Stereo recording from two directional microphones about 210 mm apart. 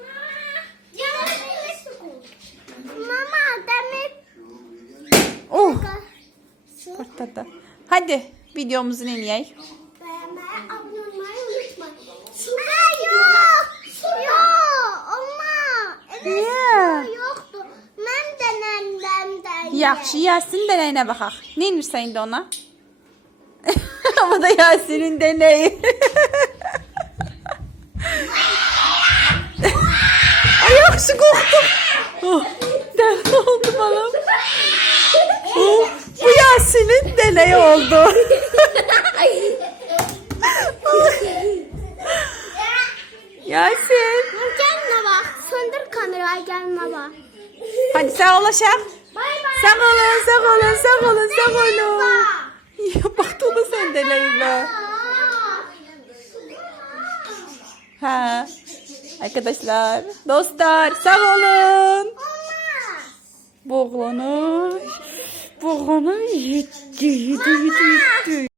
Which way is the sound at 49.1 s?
10° right (ahead or behind).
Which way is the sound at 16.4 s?
10° right (ahead or behind).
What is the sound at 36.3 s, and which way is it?
Speech, centre (ahead or behind).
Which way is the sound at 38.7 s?
45° right (ahead or behind).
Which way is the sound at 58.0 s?
Centre (ahead or behind).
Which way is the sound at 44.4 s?
25° right (ahead or behind).